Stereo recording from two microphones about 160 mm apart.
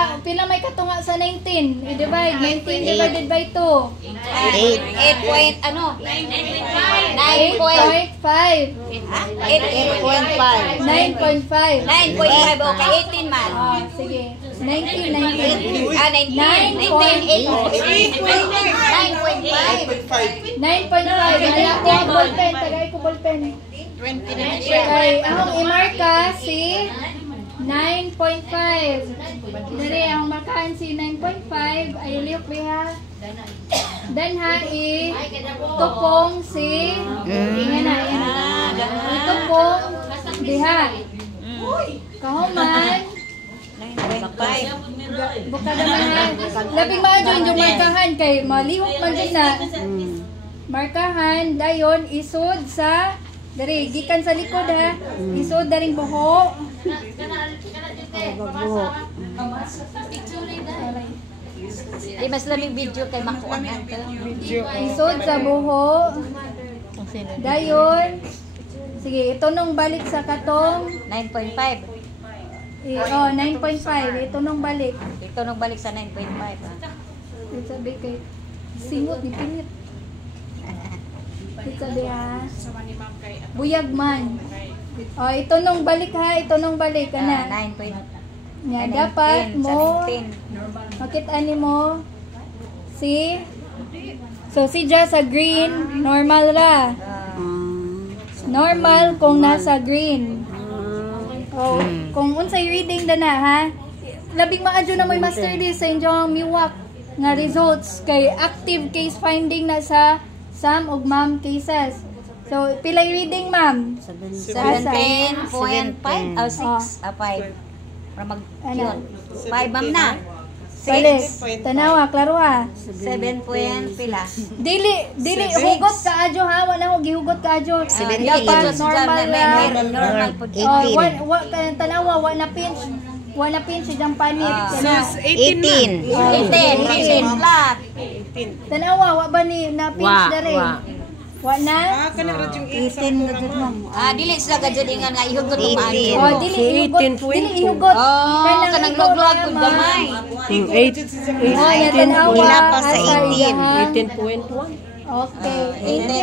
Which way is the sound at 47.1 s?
35° left (ahead or behind).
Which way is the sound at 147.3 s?
10° left (ahead or behind).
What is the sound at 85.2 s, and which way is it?
A woman's voice, 20° left (ahead or behind).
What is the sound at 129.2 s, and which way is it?
A woman's voice, 30° left (ahead or behind).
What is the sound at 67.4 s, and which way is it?
A woman's voice, 25° left (ahead or behind).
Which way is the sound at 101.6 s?
10° left (ahead or behind).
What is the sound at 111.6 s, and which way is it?
A woman's voice, 15° left (ahead or behind).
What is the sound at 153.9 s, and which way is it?
A woman's voice, 45° left (ahead or behind).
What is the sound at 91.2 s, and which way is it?
A woman's voice, 30° left (ahead or behind).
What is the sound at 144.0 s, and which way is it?
A woman's voice, 30° left (ahead or behind).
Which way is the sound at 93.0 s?
30° left (ahead or behind).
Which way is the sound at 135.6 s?
5° left (ahead or behind).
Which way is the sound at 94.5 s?
40° left (ahead or behind).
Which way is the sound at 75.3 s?
20° left (ahead or behind).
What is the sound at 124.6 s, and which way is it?
A woman's voice, 5° left (ahead or behind).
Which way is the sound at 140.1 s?
35° left (ahead or behind).